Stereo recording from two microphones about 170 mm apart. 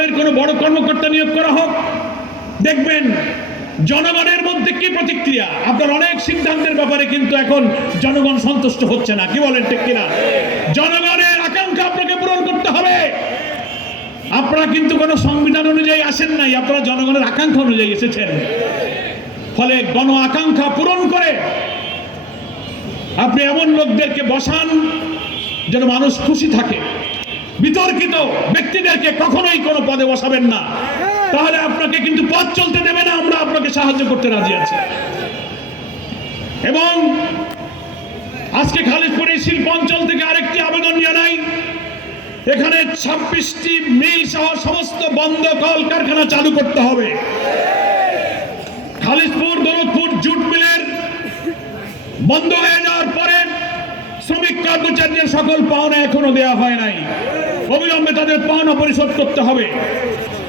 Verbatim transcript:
কোনো বড় কর্মকর্তা নিয়োগ করা হোক, দেখবেন জনগণের মধ্যে কি প্রতিক্রিয়া। আপনার অনেক সিদ্ধান্তের ব্যাপারে কিন্তু এখন জনগণ সন্তুষ্ট হচ্ছে না, কি বলেন ঠিক কিনা? জনগণের আকাঙ্ক্ষা আপনাকে পূরণ করতে হবে। আপনারা কিন্তু কোনো সংবিধান অনুযায়ী আসেন নাই, আপনারা জনগণের আকাঙ্ক্ষা অনুযায়ী এসেছেন। ফলে গণ আকাঙ্ক্ষা পূরণ করে আপনি এমন লোকদেরকে বসান যেন মানুষ খুশি থাকে। বিতর্কিত ব্যক্তিদেরকে কখনোই কোনো পদে বসাবেন না, তাহলে আপনাকে কিন্তু পথ চলতে দেবে না। আমরা আপনাকে সাহায্য করতে রাজি আছি। এবং আজকে খালিশপুরের শিল্প অঞ্চল থেকে আরেকটি আবেদন জানাই, এখানে ছাব্বিশটি মিল সহ সমস্ত বন্ধ কল কারখানা চালু করতে হবে। খালিশপুর দৌলতপুর জুট মিলের বন্ধ হয়ে যাওয়ার পরে শ্রমিক কর্মচারীদের সকল পাওনা এখনো দেওয়া হয় নাই, অবিলম্বে তাদের পাওনা পরিশোধ করতে হবে।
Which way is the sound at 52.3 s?
90° left.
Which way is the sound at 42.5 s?
90° left.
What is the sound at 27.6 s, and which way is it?
A man's voice, 90° left.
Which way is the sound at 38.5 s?
90° left.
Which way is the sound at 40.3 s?
90° left.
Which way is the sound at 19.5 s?
90° left.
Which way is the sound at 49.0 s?
90° left.